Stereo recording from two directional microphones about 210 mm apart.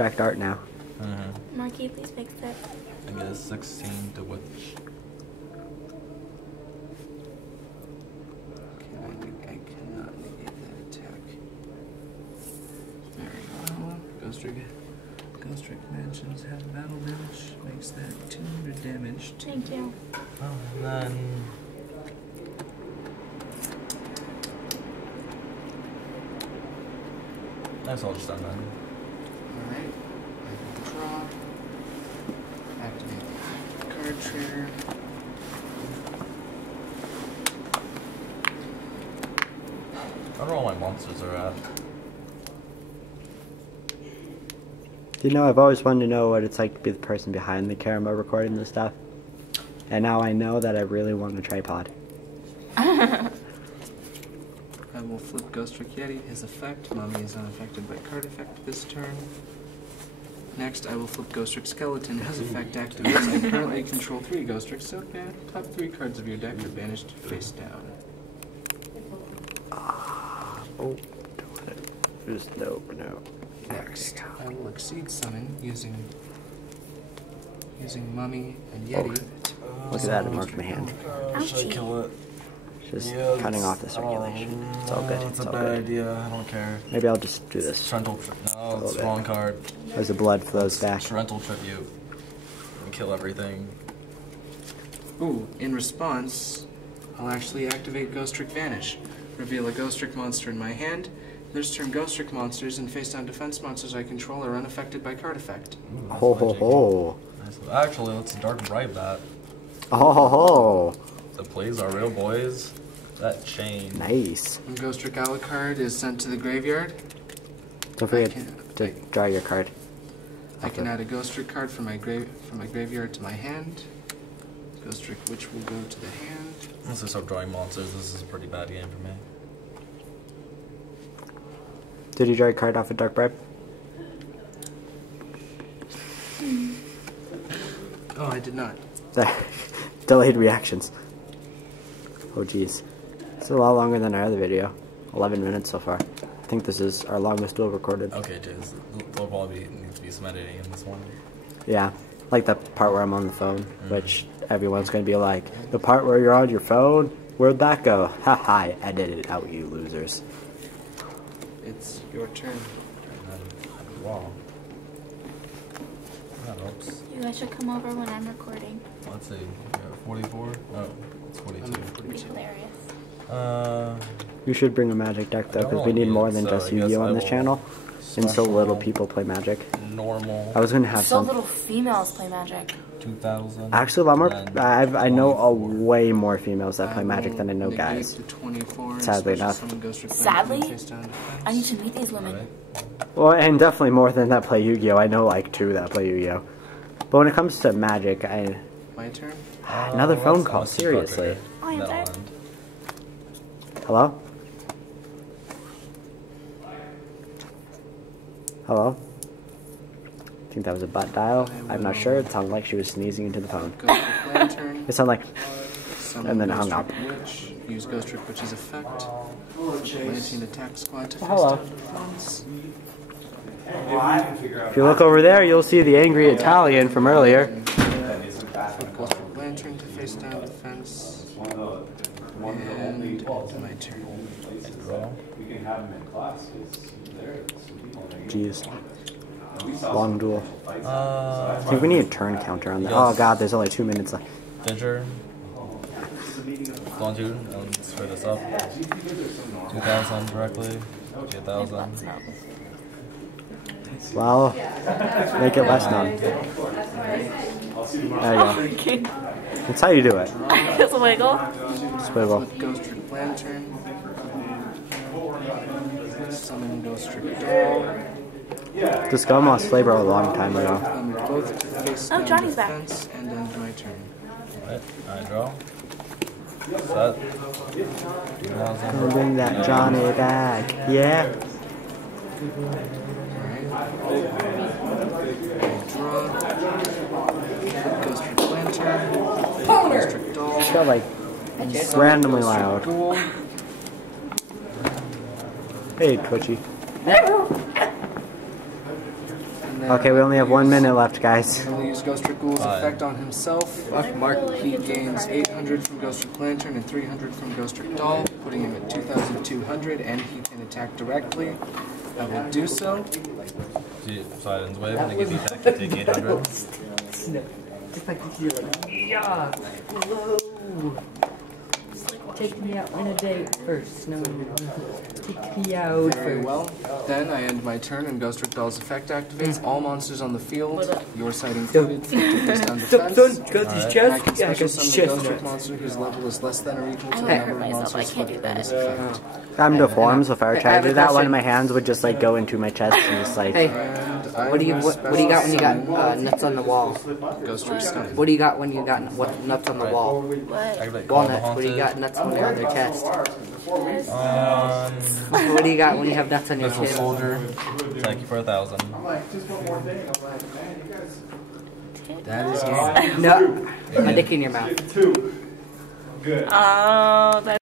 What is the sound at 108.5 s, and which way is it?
A man's voice, 5° right (ahead or behind).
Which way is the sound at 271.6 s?
10° right (ahead or behind).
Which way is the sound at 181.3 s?
10° right (ahead or behind).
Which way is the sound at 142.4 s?
15° left (ahead or behind).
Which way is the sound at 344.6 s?
10° left (ahead or behind).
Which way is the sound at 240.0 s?
15° left (ahead or behind).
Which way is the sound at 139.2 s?
15° left (ahead or behind).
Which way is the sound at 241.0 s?
5° right (ahead or behind).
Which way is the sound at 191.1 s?
10° left (ahead or behind).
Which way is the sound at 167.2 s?
10° right (ahead or behind).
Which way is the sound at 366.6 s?
10° right (ahead or behind).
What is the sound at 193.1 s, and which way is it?
Speech, 15° left (ahead or behind).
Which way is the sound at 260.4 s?
10° right (ahead or behind).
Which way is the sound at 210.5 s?
15° left (ahead or behind).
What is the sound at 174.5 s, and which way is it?
Speech, 15° left (ahead or behind).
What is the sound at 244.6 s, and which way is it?
Speech, 5° right (ahead or behind).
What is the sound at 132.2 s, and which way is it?
Speech, 15° left (ahead or behind).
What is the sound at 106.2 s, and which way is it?
Speech, 20° left (ahead or behind).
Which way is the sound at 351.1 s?
10° left (ahead or behind).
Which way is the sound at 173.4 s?
5° right (ahead or behind).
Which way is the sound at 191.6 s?
10° right (ahead or behind).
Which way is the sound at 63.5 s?
10° right (ahead or behind).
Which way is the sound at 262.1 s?
20° left (ahead or behind).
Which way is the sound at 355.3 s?
10° right (ahead or behind).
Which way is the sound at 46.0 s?
10° left (ahead or behind).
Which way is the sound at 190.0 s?
10° right (ahead or behind).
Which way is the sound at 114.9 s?
Centre (ahead or behind).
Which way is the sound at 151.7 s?
15° left (ahead or behind).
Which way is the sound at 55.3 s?
10° left (ahead or behind).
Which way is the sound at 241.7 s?
15° left (ahead or behind).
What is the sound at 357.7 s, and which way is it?
Speech, centre (ahead or behind).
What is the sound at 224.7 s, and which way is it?
Speech, 10° left (ahead or behind).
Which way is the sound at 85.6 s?
5° right (ahead or behind).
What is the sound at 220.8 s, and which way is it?
Speech, 5° left (ahead or behind).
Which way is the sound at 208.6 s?
20° left (ahead or behind).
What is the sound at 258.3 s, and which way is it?
Speech, 10° right (ahead or behind).